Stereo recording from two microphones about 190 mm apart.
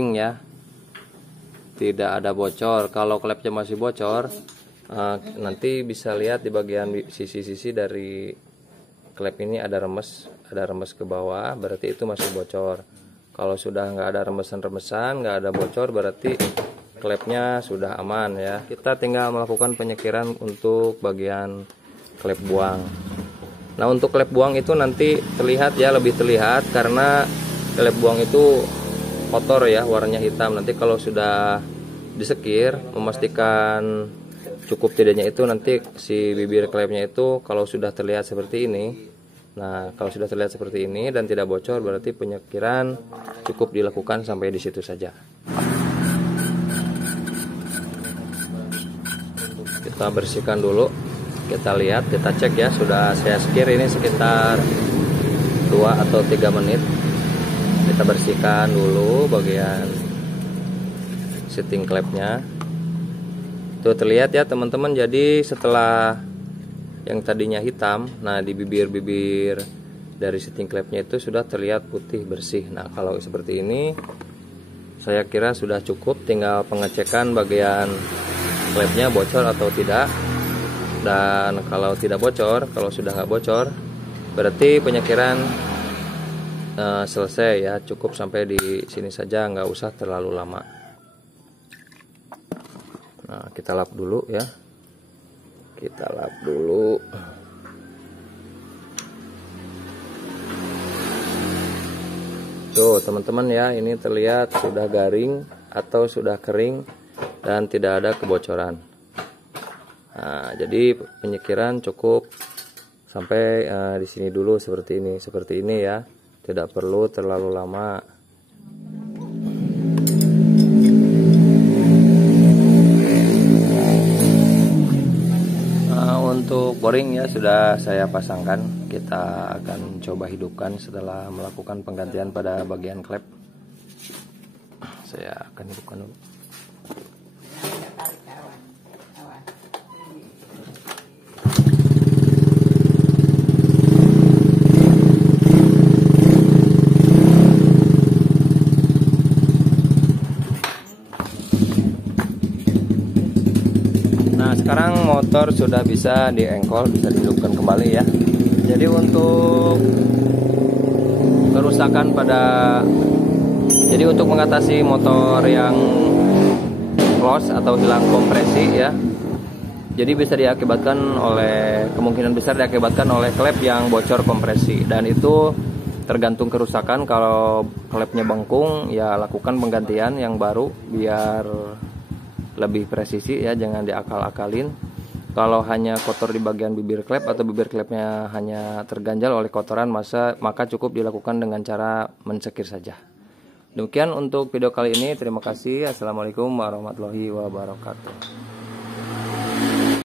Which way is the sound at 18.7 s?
10° left (ahead or behind).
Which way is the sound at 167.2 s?
5° right (ahead or behind).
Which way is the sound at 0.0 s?
5° left (ahead or behind).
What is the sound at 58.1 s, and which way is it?
Speech, 5° right (ahead or behind).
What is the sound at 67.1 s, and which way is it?
Speech, centre (ahead or behind).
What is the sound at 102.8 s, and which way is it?
Speech, 15° right (ahead or behind).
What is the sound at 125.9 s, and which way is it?
Speech, 5° right (ahead or behind).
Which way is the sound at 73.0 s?
20° left (ahead or behind).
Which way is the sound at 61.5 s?
Centre (ahead or behind).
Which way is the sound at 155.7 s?
Centre (ahead or behind).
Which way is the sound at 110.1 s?
10° right (ahead or behind).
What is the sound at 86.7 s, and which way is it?
Speech, centre (ahead or behind).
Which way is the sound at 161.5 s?
5° right (ahead or behind).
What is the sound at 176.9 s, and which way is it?
Speech, 10° right (ahead or behind).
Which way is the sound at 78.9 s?
5° right (ahead or behind).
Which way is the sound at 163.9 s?
Centre (ahead or behind).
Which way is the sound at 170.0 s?
10° right (ahead or behind).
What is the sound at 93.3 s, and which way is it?
Speech, 15° right (ahead or behind).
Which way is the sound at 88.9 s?
Centre (ahead or behind).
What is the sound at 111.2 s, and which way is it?
Speech, 5° right (ahead or behind).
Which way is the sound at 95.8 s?
15° right (ahead or behind).